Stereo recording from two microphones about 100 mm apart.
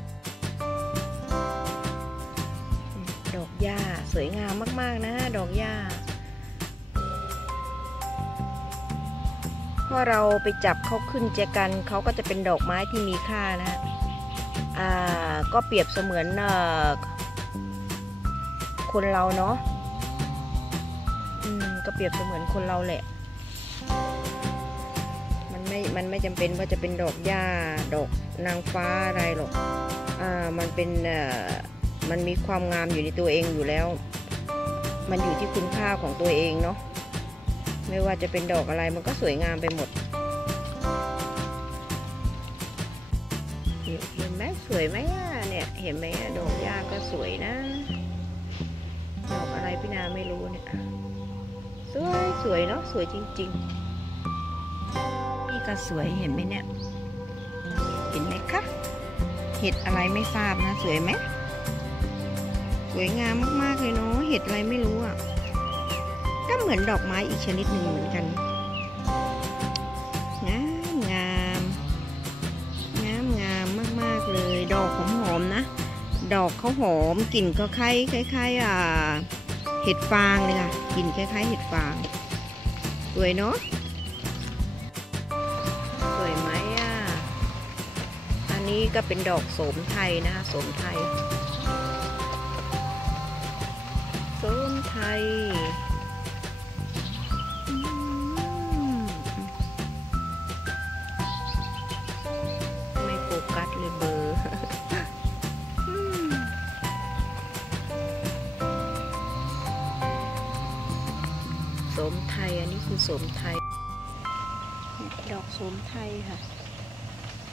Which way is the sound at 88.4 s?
Centre (ahead or behind).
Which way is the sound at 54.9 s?
Centre (ahead or behind).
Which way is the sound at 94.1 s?
Centre (ahead or behind).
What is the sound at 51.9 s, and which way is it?
Music, centre (ahead or behind).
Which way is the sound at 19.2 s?
5° right (ahead or behind).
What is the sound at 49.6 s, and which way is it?
Music, 20° right (ahead or behind).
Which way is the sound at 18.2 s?
Centre (ahead or behind).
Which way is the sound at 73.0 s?
Centre (ahead or behind).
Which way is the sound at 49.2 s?
Centre (ahead or behind).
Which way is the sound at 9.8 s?
5° right (ahead or behind).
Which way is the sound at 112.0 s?
10° left (ahead or behind).